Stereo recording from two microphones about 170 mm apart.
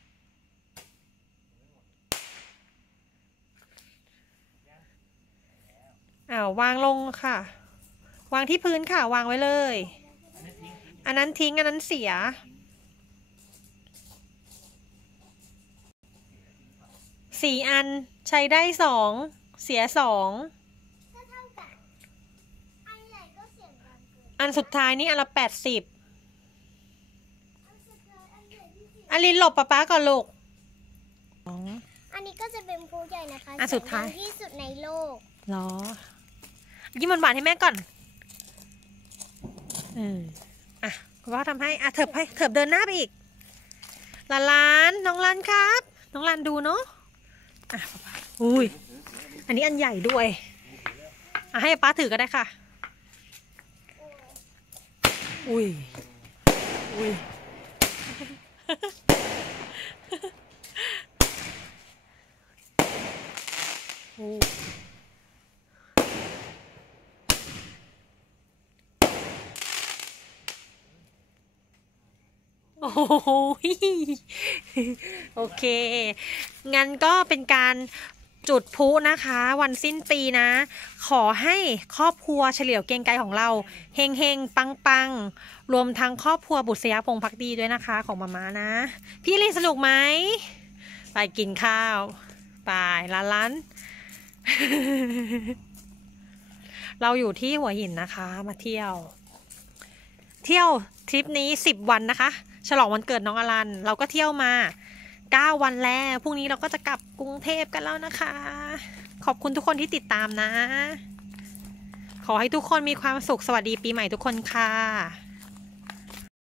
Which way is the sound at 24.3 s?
5° left (ahead or behind).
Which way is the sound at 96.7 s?
Centre (ahead or behind).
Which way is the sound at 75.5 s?
5° right (ahead or behind).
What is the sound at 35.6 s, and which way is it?
A woman's voice, 15° left (ahead or behind).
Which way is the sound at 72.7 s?
5° left (ahead or behind).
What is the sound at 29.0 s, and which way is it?
Speech, 10° left (ahead or behind).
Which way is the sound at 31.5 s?
Centre (ahead or behind).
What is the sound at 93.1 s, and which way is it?
Speech, 5° right (ahead or behind).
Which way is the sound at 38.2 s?
40° right (ahead or behind).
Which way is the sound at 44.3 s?
Centre (ahead or behind).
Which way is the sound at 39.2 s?
35° right (ahead or behind).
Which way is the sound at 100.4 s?
10° right (ahead or behind).